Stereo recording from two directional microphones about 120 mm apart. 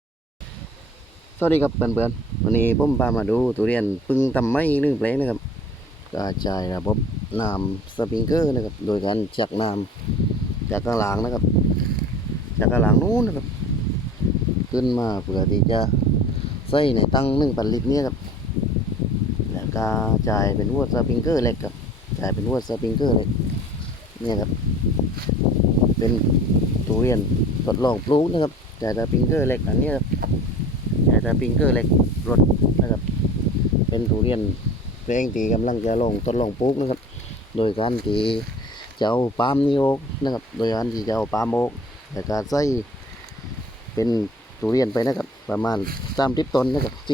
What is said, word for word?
สวัสดีครับเพื่อนๆวันนี้ผมพามาดูทุเรียนพึ่งทำไม้หนึ่งแปลงนะครับกระจายระบบน้ำสปริงเกอร์นะครับโดยการจักน้ำจากข้างหลังนะครับจากข้างหลังนู้นนะครับขึ้นมาเพื่อที่จะใส่ในตั้งหนึ่งพันลิตรนี้ครับแล้วก็จ่ายเป็นหัวสปริงเกอร์เล็กครับจ่ายเป็นหัวสปริงเกอร์เล็กเนี่ยครับเป็นทุเรียนทดลองปลูกนะครับจ่ายสปริงเกอร์เล็กอันนี้ครับจ่ายสปริงเกอร์เล็กรถนะครับเป็นทุเรียนแปลงที่กำลังจะลงทดลองปลูกนะครับโดยการที่จะเอาปาล์มนี่ออกนะครับโดยการที่จะเอาปาล์มออกแล้วก็ใส่เป็นทุเรียนไปนะครับประมาณสามสิบต้นนะครับ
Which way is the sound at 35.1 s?
90° left.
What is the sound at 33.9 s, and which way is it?
Speech, 50° left (ahead or behind).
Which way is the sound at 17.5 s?
30° left (ahead or behind).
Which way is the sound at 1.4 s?
20° left (ahead or behind).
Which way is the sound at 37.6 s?
50° left (ahead or behind).